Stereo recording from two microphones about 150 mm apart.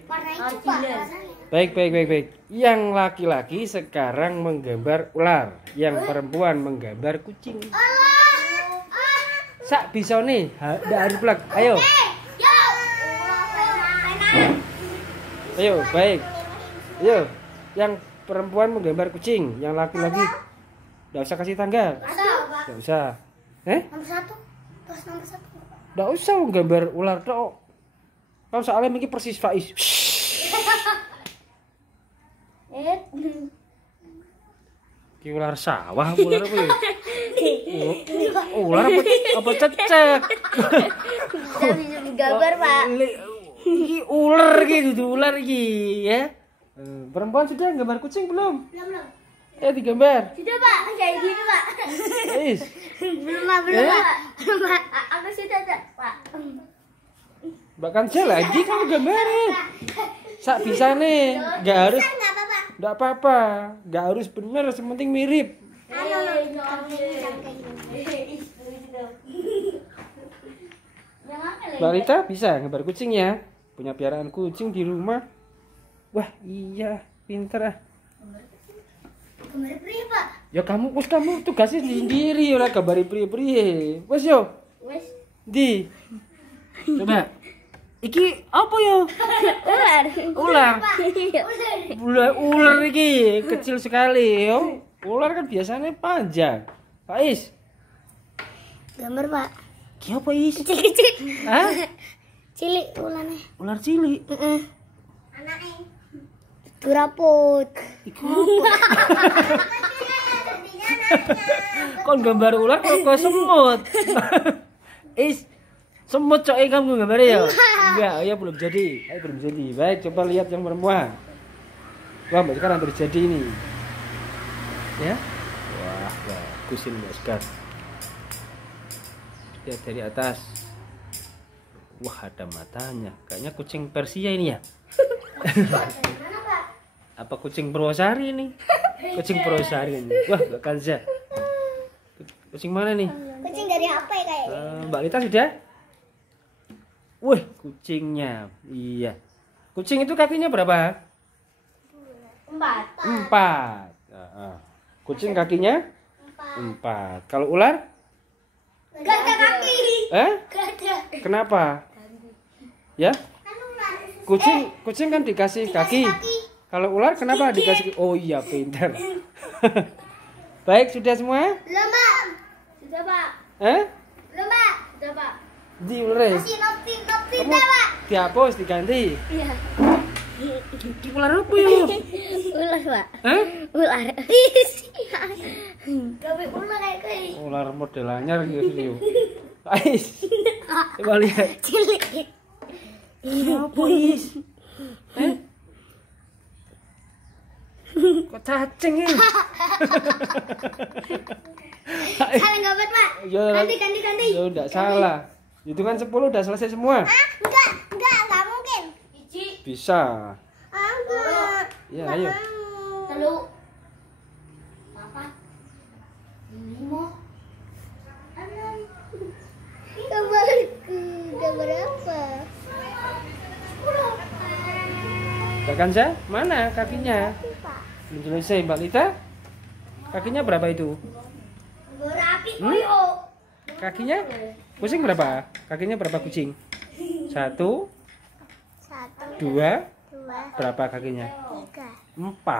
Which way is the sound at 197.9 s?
15° right (ahead or behind).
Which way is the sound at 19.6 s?
15° right (ahead or behind).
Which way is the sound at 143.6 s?
55° right (ahead or behind).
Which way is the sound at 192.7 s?
25° right (ahead or behind).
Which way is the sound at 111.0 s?
10° left (ahead or behind).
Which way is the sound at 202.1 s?
Centre (ahead or behind).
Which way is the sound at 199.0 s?
30° right (ahead or behind).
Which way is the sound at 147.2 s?
10° left (ahead or behind).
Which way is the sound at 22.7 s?
15° right (ahead or behind).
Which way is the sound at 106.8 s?
5° left (ahead or behind).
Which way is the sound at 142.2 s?
Centre (ahead or behind).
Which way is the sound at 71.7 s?
5° left (ahead or behind).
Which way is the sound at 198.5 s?
Centre (ahead or behind).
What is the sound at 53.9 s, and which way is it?
Speech, 30° left (ahead or behind).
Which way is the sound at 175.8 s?
15° right (ahead or behind).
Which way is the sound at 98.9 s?
5° left (ahead or behind).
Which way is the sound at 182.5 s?
50° left (ahead or behind).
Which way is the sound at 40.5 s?
10° left (ahead or behind).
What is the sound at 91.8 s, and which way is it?
A woman's voice, 10° left (ahead or behind).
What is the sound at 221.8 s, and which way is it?
A child's voice, 20° right (ahead or behind).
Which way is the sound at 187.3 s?
Centre (ahead or behind).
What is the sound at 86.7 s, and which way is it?
A woman's voice, 10° left (ahead or behind).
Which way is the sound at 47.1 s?
20° left (ahead or behind).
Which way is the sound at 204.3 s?
Centre (ahead or behind).